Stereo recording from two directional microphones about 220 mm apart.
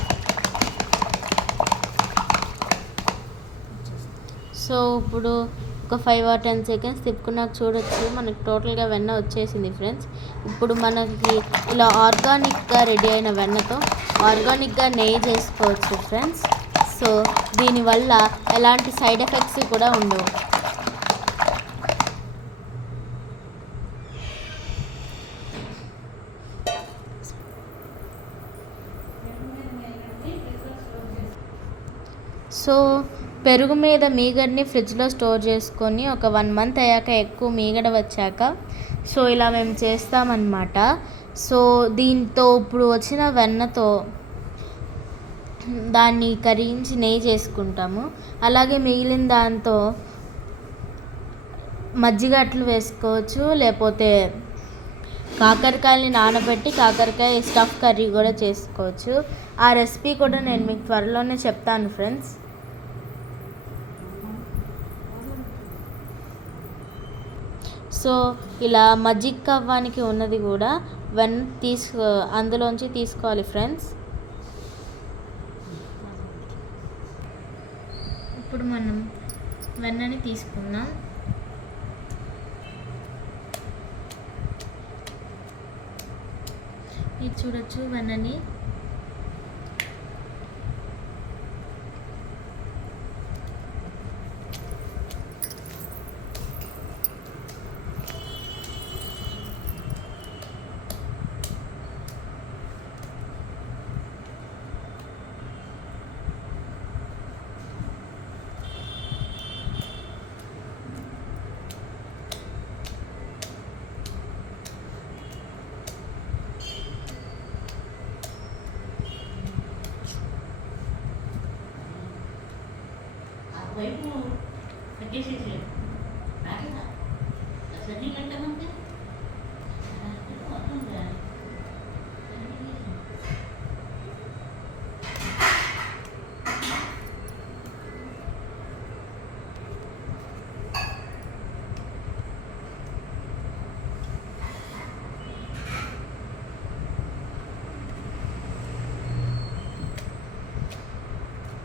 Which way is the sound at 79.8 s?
55° left (ahead or behind).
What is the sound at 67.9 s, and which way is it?
A woman's voice, 20° right (ahead or behind).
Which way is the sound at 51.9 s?
15° right (ahead or behind).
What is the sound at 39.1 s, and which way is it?
A woman's voice, 10° right (ahead or behind).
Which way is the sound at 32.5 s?
15° right (ahead or behind).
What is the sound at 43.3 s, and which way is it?
A woman's voice, 15° right (ahead or behind).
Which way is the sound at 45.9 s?
20° right (ahead or behind).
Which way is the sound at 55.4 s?
20° right (ahead or behind).